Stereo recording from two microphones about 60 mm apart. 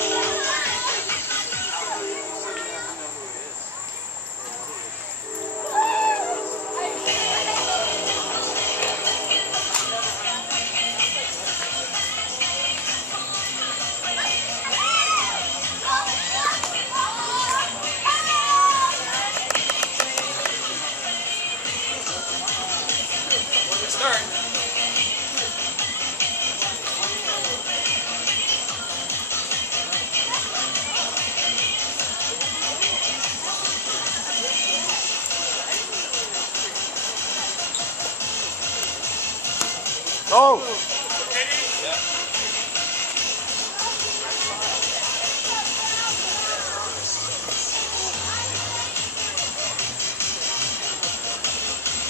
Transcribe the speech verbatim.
Start. Go! Yeah.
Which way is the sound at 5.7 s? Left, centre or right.
Left.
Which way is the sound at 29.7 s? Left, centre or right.
Left.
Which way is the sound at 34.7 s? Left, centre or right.
Left.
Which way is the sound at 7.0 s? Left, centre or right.
Left.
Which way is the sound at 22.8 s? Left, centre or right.
Left.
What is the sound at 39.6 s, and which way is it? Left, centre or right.
Music, left.